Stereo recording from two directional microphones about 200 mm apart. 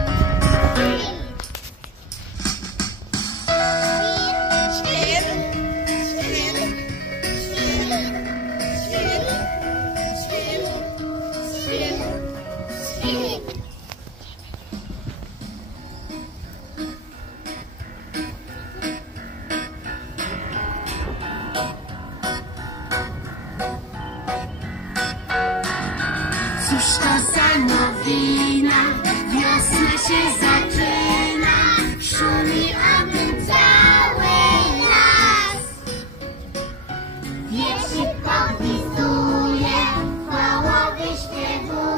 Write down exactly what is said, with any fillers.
Cóż to za nowina, wiosna się zaczyna, szumi o tym cały las. Wierszyk podpisuje, chwałowy śpiewuje.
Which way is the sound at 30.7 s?
30° left (ahead or behind).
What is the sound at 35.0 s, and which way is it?
Music, 40° right (ahead or behind).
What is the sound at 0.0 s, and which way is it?
Music, 20° right (ahead or behind).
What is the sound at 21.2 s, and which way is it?
Music, 30° right (ahead or behind).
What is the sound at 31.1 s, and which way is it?
Music, 50° left (ahead or behind).